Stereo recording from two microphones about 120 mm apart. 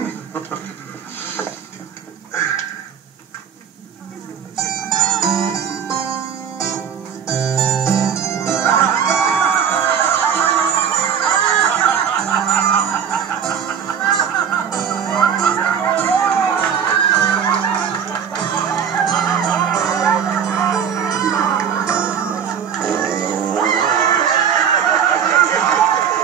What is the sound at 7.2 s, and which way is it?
Music, 25° left (ahead or behind).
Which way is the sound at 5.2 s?
25° left (ahead or behind).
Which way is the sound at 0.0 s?
15° left (ahead or behind).